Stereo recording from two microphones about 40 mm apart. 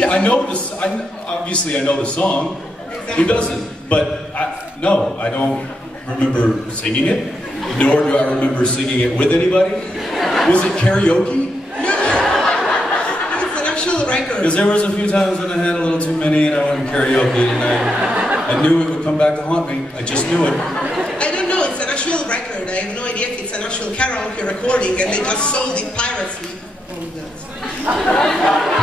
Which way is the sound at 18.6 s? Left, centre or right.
Left.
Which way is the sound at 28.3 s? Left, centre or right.
Centre.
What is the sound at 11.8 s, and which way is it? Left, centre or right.
Chuckle, left.